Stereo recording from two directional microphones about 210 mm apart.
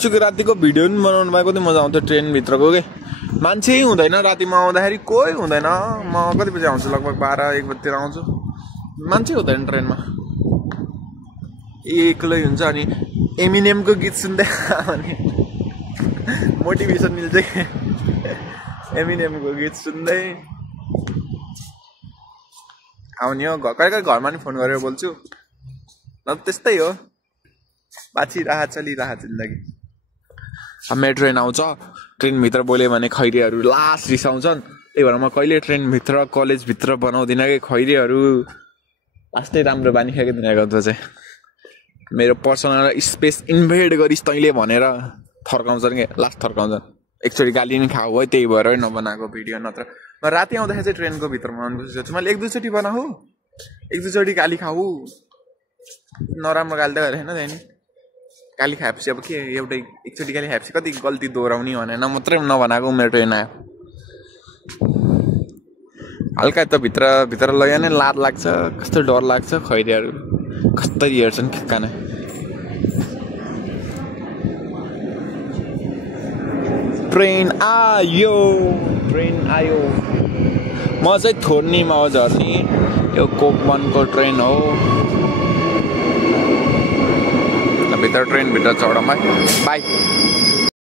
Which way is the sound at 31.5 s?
35° left (ahead or behind).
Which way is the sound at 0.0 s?
30° left (ahead or behind).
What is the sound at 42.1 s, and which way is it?
A man's voice, 50° left (ahead or behind).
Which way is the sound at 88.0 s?
10° left (ahead or behind).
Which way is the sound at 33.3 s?
45° left (ahead or behind).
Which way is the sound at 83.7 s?
30° left (ahead or behind).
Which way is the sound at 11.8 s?
15° right (ahead or behind).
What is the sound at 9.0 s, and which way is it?
Speech, 25° right (ahead or behind).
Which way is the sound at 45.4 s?
45° left (ahead or behind).